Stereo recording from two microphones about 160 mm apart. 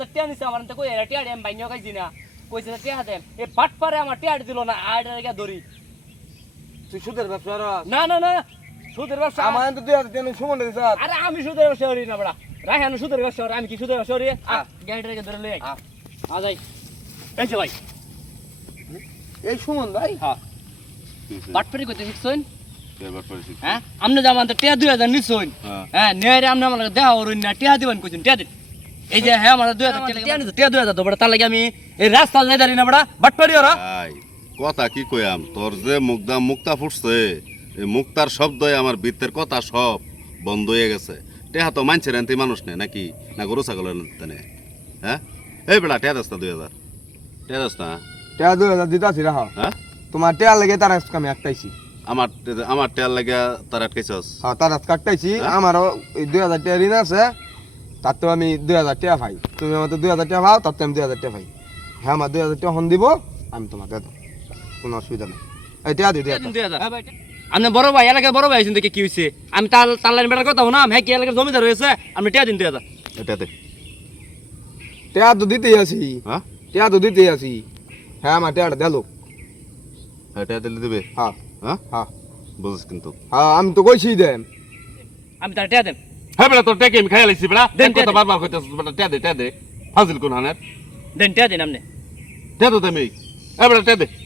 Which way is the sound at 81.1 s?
10° left (ahead or behind).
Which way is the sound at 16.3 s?
40° left (ahead or behind).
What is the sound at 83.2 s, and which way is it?
A man's voice, 15° left (ahead or behind).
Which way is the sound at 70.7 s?
10° right (ahead or behind).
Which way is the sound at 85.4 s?
15° right (ahead or behind).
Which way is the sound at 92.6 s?
20° right (ahead or behind).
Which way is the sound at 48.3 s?
15° right (ahead or behind).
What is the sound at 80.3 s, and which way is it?
A man's voice, 10° right (ahead or behind).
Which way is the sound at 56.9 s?
20° right (ahead or behind).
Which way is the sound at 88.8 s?
5° left (ahead or behind).